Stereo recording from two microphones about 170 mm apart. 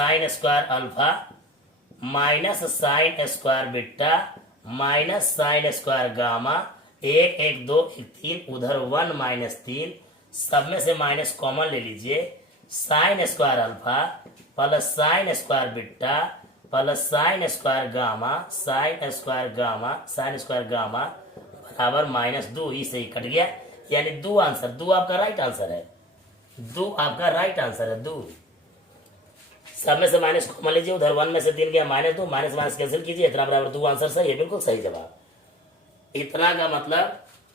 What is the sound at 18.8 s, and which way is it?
Speech, 25° left (ahead or behind).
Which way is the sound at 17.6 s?
25° left (ahead or behind).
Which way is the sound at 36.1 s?
40° left (ahead or behind).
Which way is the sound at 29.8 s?
30° left (ahead or behind).